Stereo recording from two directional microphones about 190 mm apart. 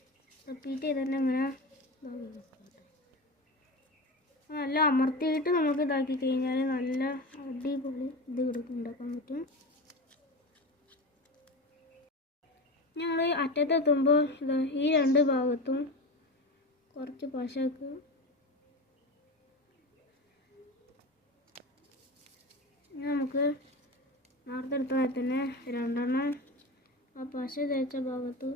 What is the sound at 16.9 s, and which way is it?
Speech, 65° left (ahead or behind).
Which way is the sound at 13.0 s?
65° left (ahead or behind).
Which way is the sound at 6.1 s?
60° left (ahead or behind).